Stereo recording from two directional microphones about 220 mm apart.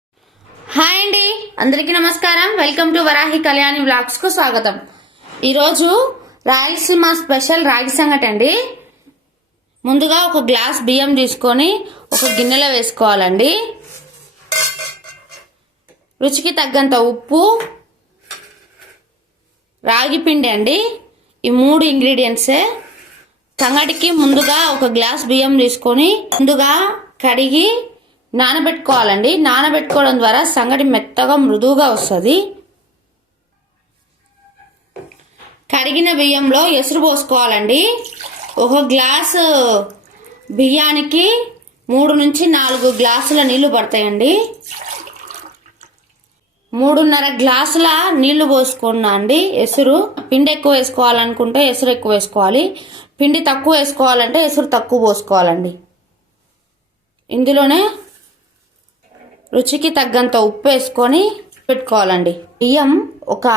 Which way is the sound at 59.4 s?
25° right (ahead or behind).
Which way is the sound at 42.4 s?
35° right (ahead or behind).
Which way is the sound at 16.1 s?
20° right (ahead or behind).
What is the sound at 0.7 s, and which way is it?
A woman's voice, 5° right (ahead or behind).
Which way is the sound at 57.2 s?
25° right (ahead or behind).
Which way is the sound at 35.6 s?
30° right (ahead or behind).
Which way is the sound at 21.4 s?
25° right (ahead or behind).